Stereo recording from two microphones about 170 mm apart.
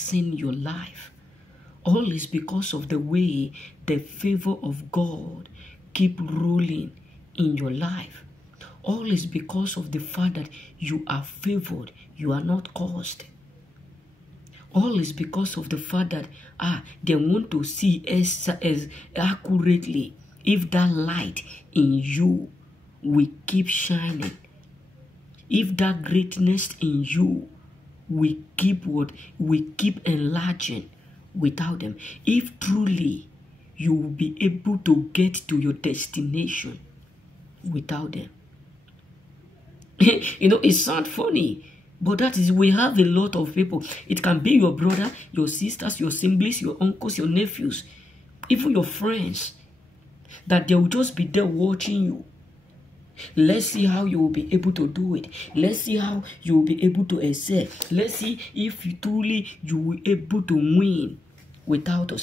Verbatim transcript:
in your life. All is because of the way the favor of God keep ruling in your life. All is because of the fact that you are favored, you are not cursed. All is because of the fact that ah, they want to see as, as accurately if that light in you will keep shining. If that greatness in you will keep what? Will keep enlarging without them. If truly you will be able to get to your destination without them. You know, it sounds funny, but that is, we have a lot of people. It can be your brother, your sisters, your siblings, your uncles, your nephews, even your friends, that they will just be there watching you. Let's see how you will be able to do it. Let's see how you will be able to excel. Let's see if you truly you will be able to win without us.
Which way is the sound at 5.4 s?
45° left (ahead or behind).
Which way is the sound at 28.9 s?
50° left (ahead or behind).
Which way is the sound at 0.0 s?
45° left (ahead or behind).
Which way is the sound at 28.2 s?
10° left (ahead or behind).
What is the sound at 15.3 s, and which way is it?
Speech, 50° left (ahead or behind).